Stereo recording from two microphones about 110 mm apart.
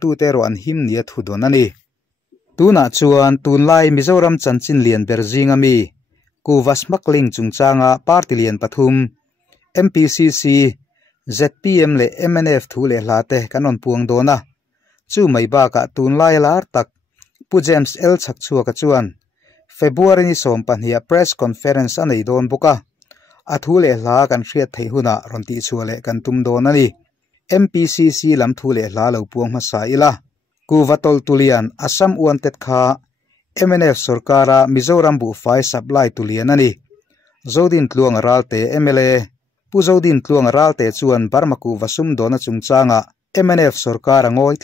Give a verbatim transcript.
tu te ro an him nia thu don ani tuna chuan tunlai Mizoram chanchin lian berjing ami kuwas makling chungchanga party lian pathum M P C C Z P M le M N F thu le hlate kanon puang dona chu mai ba ka tunlai lar tak pu James L chak chua ka chuan February ni som pahnia press conference anei don boka athu le hla kan hriat thei huna ronti chuale kan tum don ani M P C C lam thu le hla lo puang ma sa ila kuwatol tulian Assam wanted kha M N F sarkara Mizoram bu fai supply tulian ani zodin tluang ralte M L A pu zodin tluang ralte chuan barmaku wasum dona chungchanga M N F sarkara ngoi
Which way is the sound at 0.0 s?
30° left (ahead or behind).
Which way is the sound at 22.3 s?
25° left (ahead or behind).